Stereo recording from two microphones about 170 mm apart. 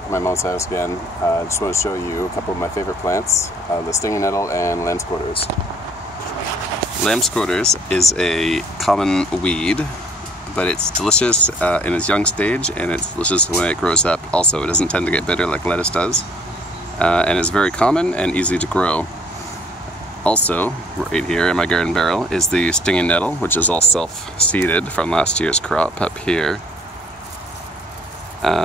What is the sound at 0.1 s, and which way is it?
Speech, 15° left (ahead or behind).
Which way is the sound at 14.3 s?
5° left (ahead or behind).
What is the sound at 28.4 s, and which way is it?
Speech, centre (ahead or behind).